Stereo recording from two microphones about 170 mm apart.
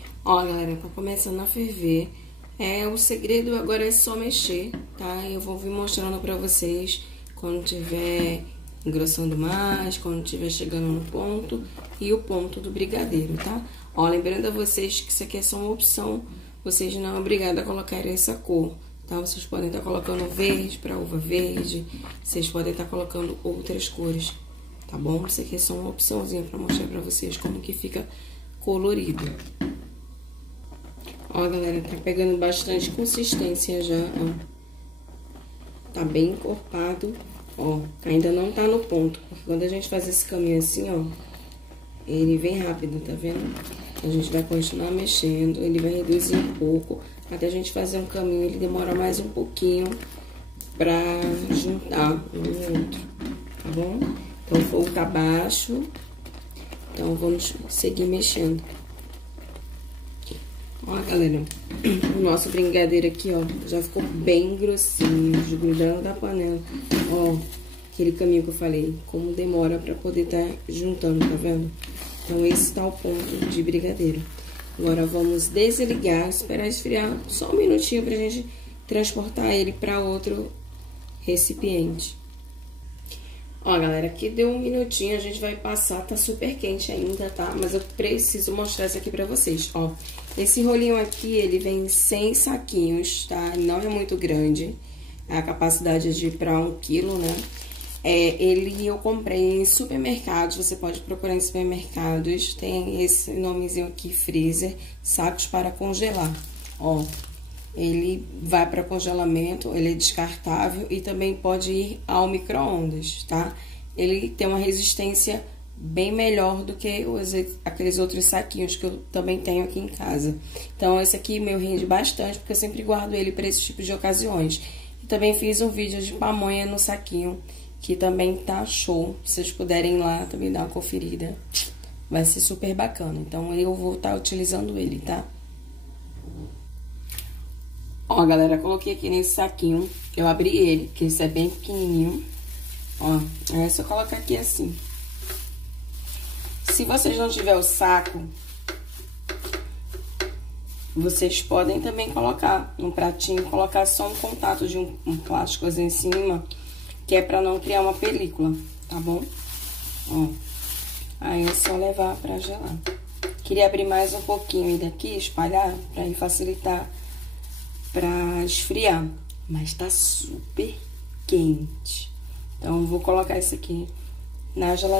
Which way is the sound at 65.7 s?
60° left (ahead or behind).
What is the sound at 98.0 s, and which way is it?
Speech, 60° left (ahead or behind).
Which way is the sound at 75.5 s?
60° left (ahead or behind).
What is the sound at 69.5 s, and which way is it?
Speech, 60° left (ahead or behind).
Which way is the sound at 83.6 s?
55° left (ahead or behind).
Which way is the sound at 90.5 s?
60° left (ahead or behind).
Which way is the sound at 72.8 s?
55° left (ahead or behind).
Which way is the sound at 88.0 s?
55° left (ahead or behind).